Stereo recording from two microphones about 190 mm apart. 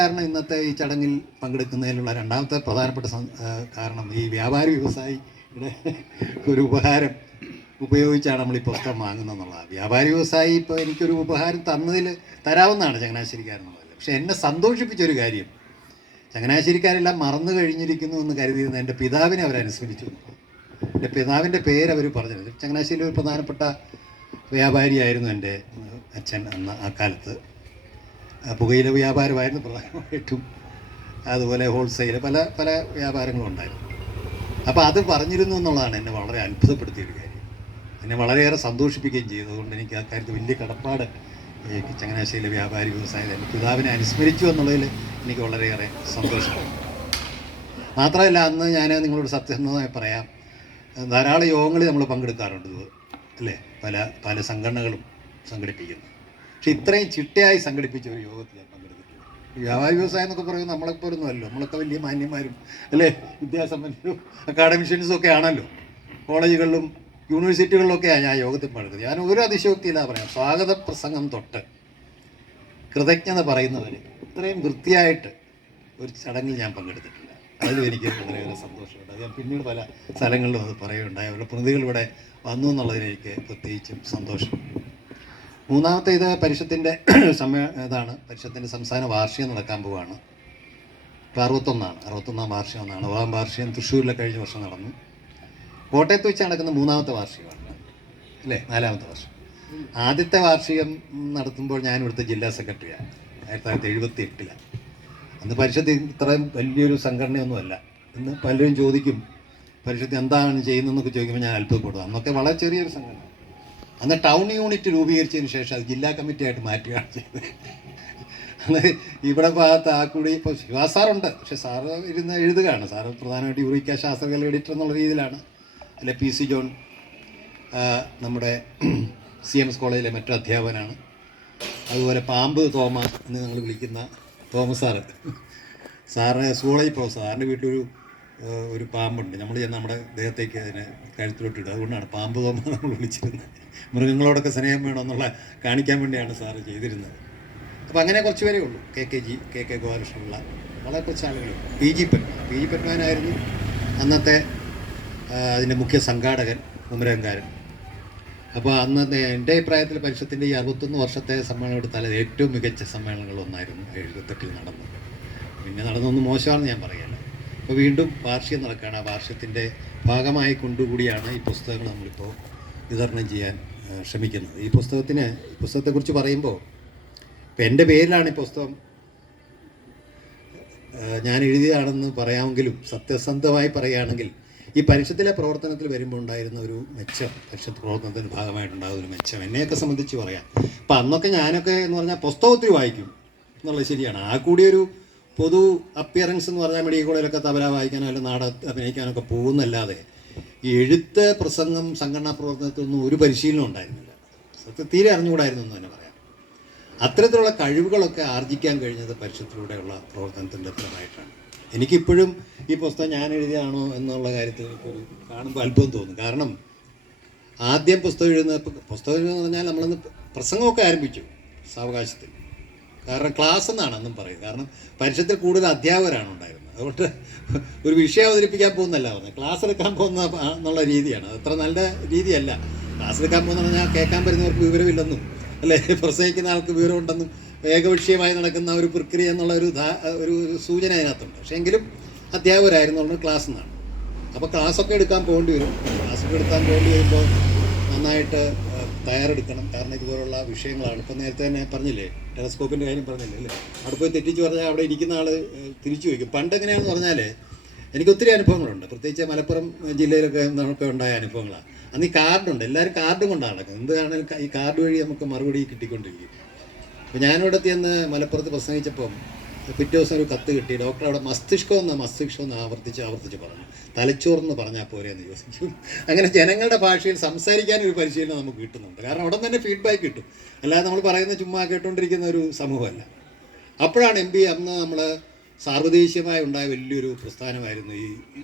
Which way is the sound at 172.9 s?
45° right (ahead or behind).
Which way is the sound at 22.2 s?
20° right (ahead or behind).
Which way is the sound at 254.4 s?
40° right (ahead or behind).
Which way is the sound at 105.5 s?
20° right (ahead or behind).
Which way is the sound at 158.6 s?
40° right (ahead or behind).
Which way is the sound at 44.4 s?
20° right (ahead or behind).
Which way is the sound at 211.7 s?
35° right (ahead or behind).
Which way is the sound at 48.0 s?
20° right (ahead or behind).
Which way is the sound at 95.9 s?
20° right (ahead or behind).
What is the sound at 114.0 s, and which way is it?
Speech, 25° right (ahead or behind).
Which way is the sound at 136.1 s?
50° right (ahead or behind).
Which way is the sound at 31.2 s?
15° right (ahead or behind).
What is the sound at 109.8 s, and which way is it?
A man's voice, 20° right (ahead or behind).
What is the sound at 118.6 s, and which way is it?
Speech, 25° right (ahead or behind).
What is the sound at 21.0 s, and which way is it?
Speech, 20° right (ahead or behind).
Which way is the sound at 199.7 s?
35° right (ahead or behind).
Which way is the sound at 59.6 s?
15° right (ahead or behind).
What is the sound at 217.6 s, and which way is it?
Speech, 35° right (ahead or behind).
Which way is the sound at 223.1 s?
35° right (ahead or behind).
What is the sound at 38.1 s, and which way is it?
A man's voice, 15° right (ahead or behind).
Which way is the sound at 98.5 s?
20° right (ahead or behind).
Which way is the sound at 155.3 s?
45° right (ahead or behind).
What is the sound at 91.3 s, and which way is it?
A man's voice, 20° right (ahead or behind).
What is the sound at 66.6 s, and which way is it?
A man's voice, 15° right (ahead or behind).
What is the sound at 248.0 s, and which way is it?
Speech, 35° right (ahead or behind).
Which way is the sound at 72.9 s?
20° right (ahead or behind).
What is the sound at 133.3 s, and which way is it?
Speech, 40° right (ahead or behind).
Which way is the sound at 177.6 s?
45° right (ahead or behind).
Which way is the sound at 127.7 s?
25° right (ahead or behind).